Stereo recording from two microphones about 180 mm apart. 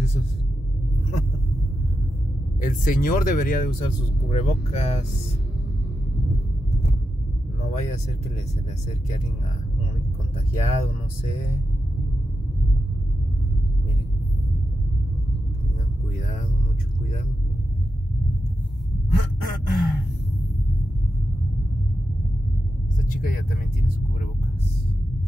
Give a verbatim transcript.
Esos. El señor debería de usar sus cubrebocas. No vaya a ser que le, se le acerque a alguien a un contagiado, no sé. Miren, tengan cuidado, mucho cuidado. Esta chica ya también tiene su cubrebocas.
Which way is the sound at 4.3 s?
35° left (ahead or behind).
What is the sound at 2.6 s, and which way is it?
Speech, 45° left (ahead or behind).